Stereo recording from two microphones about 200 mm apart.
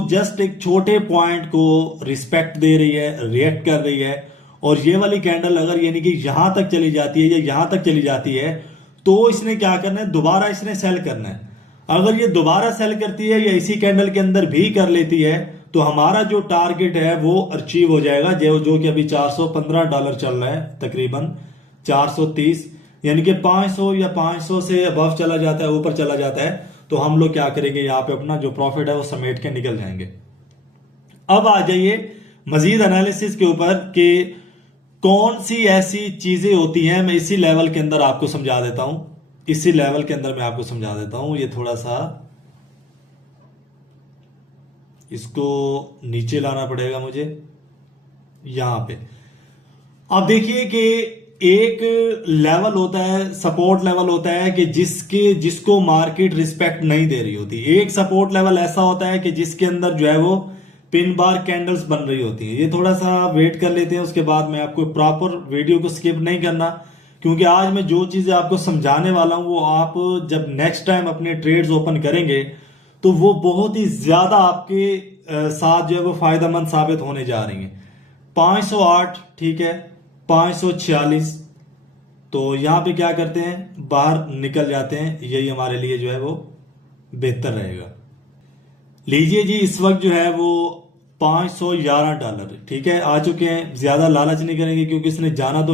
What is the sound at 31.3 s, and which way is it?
Speech, 30° left (ahead or behind).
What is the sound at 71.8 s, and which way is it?
A man's voice, 35° left (ahead or behind).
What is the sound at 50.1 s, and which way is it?
Mantra, 35° left (ahead or behind).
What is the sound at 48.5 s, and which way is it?
Mantra, 35° left (ahead or behind).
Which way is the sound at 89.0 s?
35° left (ahead or behind).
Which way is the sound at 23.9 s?
35° left (ahead or behind).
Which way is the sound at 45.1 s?
35° left (ahead or behind).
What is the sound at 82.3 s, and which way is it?
A man's voice, 35° left (ahead or behind).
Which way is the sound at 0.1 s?
35° left (ahead or behind).